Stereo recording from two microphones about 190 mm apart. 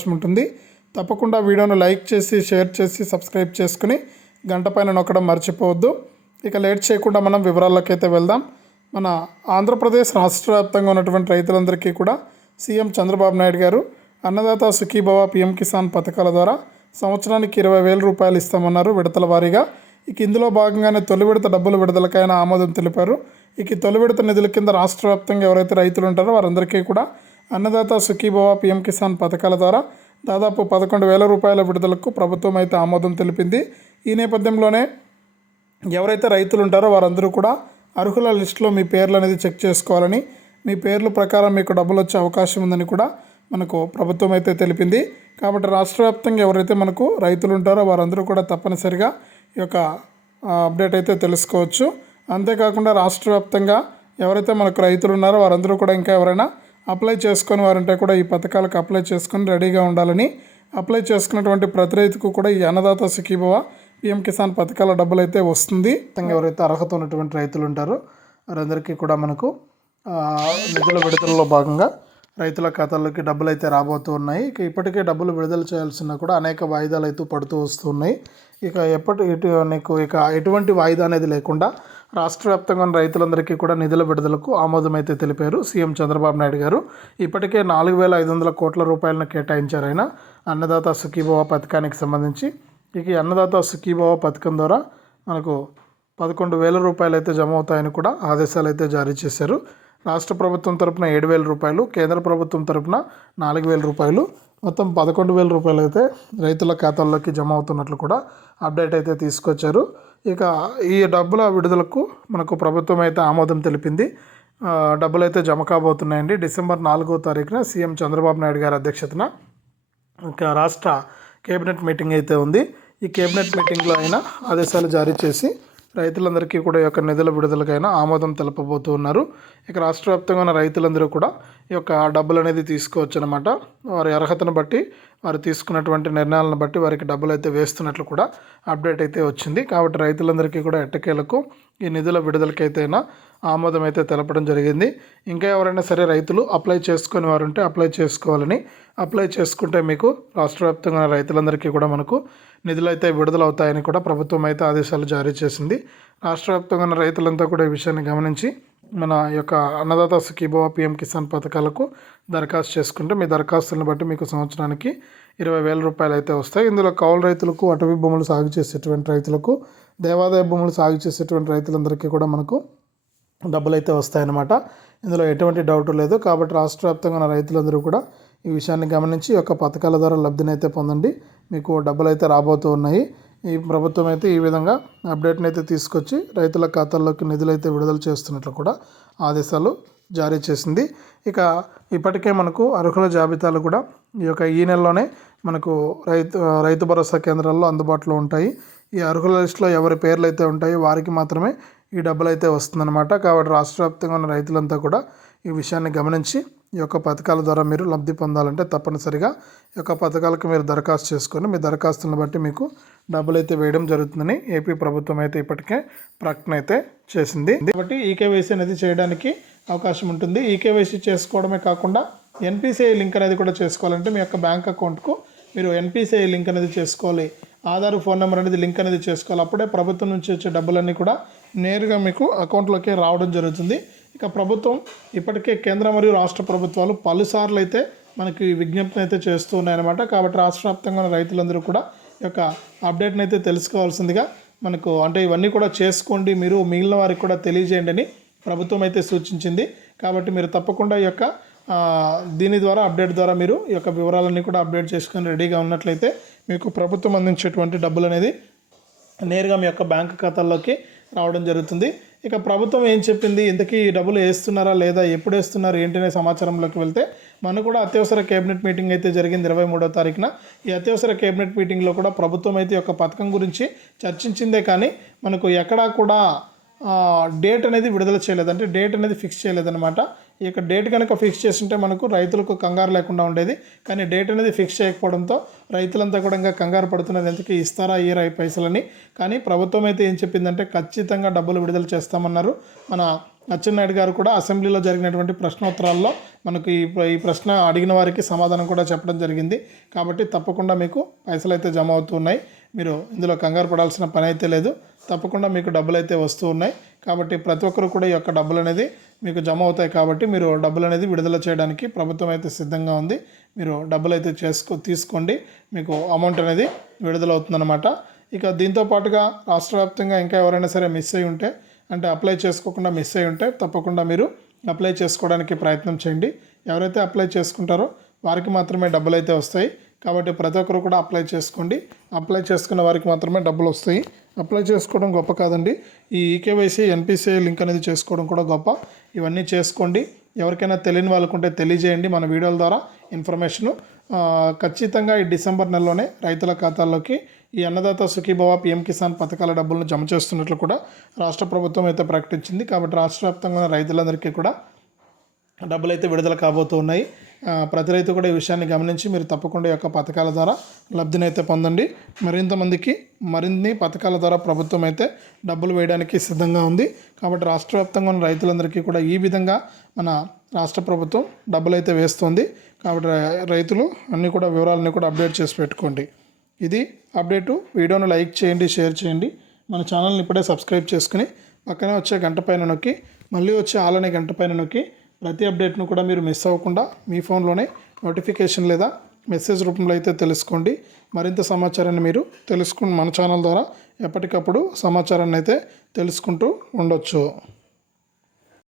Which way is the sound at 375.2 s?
40° right (ahead or behind).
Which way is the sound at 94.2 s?
10° left (ahead or behind).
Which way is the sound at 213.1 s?
20° right (ahead or behind).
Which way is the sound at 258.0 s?
40° right (ahead or behind).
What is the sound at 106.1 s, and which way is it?
Speech, 25° right (ahead or behind).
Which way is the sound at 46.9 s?
15° right (ahead or behind).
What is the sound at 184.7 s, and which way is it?
Speech, 25° right (ahead or behind).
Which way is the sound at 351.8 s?
40° right (ahead or behind).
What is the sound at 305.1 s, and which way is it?
Speech, 40° right (ahead or behind).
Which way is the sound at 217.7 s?
40° right (ahead or behind).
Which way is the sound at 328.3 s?
40° right (ahead or behind).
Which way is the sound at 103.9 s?
25° right (ahead or behind).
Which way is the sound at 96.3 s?
10° left (ahead or behind).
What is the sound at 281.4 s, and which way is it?
Speech, 40° right (ahead or behind).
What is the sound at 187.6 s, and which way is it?
Speech, 25° right (ahead or behind).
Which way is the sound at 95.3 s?
Centre (ahead or behind).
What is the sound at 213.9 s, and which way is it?
Speech, 10° right (ahead or behind).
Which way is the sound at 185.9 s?
25° right (ahead or behind).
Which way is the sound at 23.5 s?
15° right (ahead or behind).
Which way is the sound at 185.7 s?
Centre (ahead or behind).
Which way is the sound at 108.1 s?
5° right (ahead or behind).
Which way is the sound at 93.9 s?
5° right (ahead or behind).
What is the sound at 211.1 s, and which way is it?
Speech, centre (ahead or behind).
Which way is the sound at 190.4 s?
Centre (ahead or behind).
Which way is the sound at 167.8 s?
15° right (ahead or behind).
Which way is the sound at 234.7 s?
40° right (ahead or behind).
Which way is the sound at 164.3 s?
Centre (ahead or behind).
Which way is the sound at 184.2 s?
5° right (ahead or behind).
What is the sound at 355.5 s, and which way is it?
A man's voice, 40° right (ahead or behind).